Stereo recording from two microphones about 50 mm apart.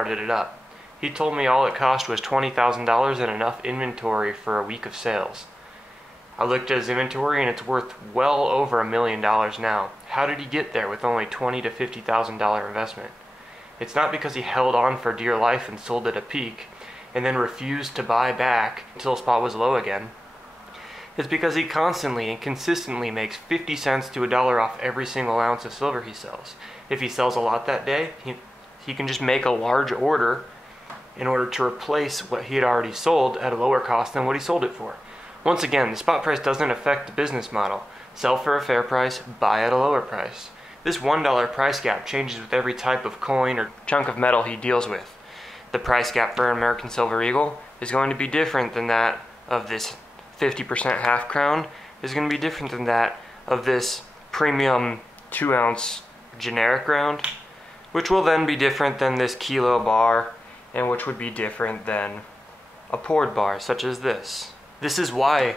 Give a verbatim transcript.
started it up. He told me all it cost was twenty thousand dollars and enough inventory for a week of sales. I looked at his inventory and it's worth well over a million dollars now. How did he get there with only twenty to fifty thousand dollar investment? It's not because he held on for dear life and sold at a peak and then refused to buy back until the spot was low again. It's because he constantly and consistently makes fifty cents to a dollar off every single ounce of silver he sells. If he sells a lot that day, he, he can just make a large order in order to replace what he had already sold at a lower cost than what he sold it for. Once again, the spot price doesn't affect the business model. Sell for a fair price, buy at a lower price. This one dollar price gap changes with every type of coin or chunk of metal he deals with. The price gap for an American Silver Eagle is going to be different than that of this fifty percent half crown, is going to be different than that of this premium two ounce generic round, which will then be different than this kilo bar, and which would be different than a poured bar such as this. This is why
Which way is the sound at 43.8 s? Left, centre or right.
Left.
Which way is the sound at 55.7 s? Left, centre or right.
Centre.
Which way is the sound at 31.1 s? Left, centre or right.
Centre.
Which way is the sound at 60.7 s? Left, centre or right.
Left.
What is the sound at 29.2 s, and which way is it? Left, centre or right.
Speech, centre.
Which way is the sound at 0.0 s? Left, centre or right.
Centre.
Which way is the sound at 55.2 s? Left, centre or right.
Left.